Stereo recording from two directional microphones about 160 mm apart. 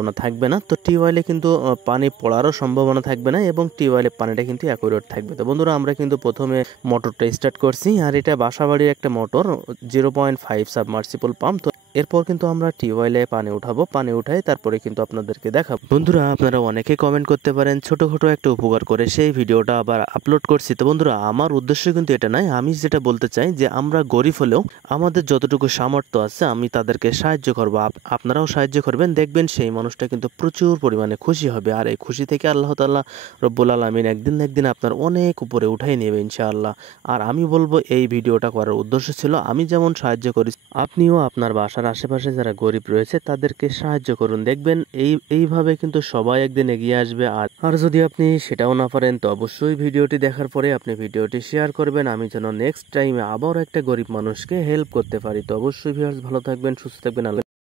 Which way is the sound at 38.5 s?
40° right (ahead or behind).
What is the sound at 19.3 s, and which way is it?
Speech, 45° right (ahead or behind).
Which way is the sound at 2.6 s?
20° right (ahead or behind).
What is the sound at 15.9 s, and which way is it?
A man's voice, 55° right (ahead or behind).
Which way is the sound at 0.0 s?
30° right (ahead or behind).